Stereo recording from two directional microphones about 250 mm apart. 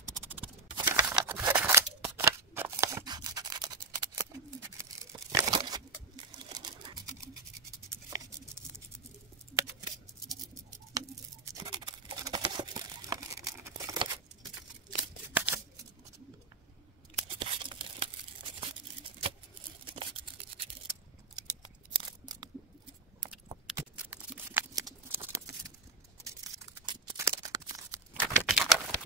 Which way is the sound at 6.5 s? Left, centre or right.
Centre.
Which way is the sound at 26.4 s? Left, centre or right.
Centre.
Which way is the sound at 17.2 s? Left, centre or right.
Right.